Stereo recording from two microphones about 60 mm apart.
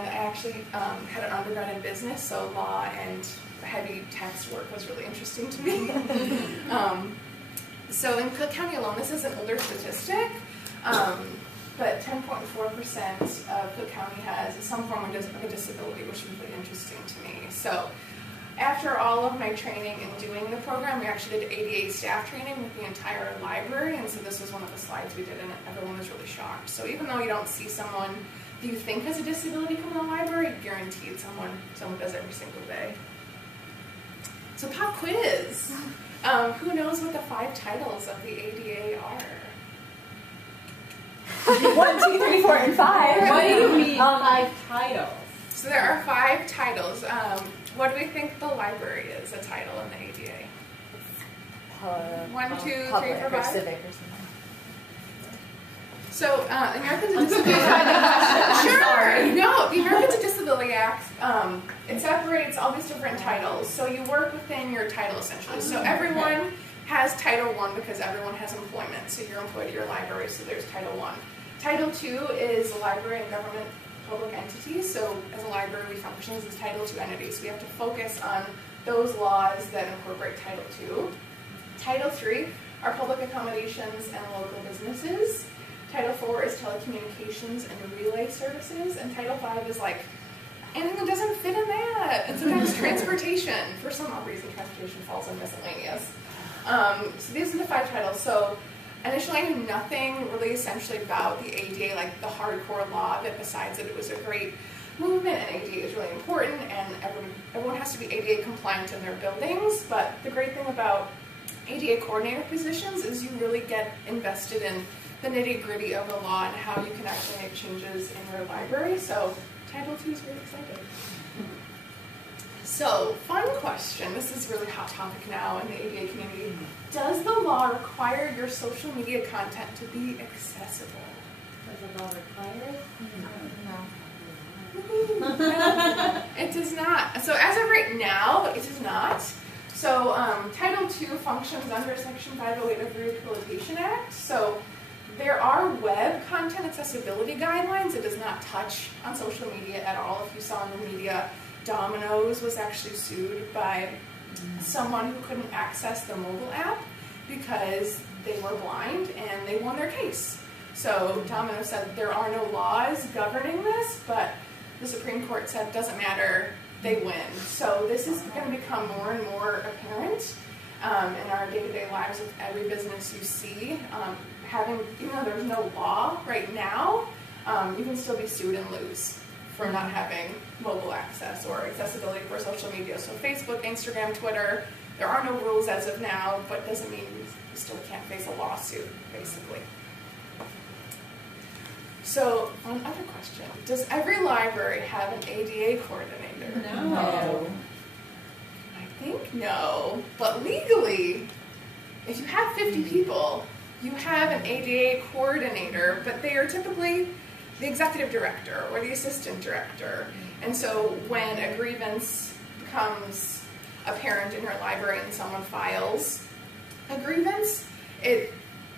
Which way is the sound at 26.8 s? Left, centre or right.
Centre.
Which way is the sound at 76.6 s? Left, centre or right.
Centre.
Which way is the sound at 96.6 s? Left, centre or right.
Centre.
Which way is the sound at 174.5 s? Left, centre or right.
Centre.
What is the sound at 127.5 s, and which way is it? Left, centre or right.
A woman's voice, centre.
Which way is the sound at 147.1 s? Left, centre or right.
Centre.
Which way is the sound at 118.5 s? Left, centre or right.
Centre.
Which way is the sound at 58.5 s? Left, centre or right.
Centre.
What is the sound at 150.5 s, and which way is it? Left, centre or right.
A woman's voice, centre.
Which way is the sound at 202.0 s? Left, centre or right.
Centre.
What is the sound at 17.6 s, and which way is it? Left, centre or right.
A woman's voice, centre.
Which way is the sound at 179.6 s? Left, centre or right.
Centre.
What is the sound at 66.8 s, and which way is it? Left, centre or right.
Speech, centre.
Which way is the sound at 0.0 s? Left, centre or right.
Centre.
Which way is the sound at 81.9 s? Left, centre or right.
Centre.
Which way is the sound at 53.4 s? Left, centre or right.
Left.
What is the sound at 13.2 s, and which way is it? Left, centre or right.
Speech, left.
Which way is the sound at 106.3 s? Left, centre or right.
Centre.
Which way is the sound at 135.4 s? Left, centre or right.
Centre.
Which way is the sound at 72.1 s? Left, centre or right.
Centre.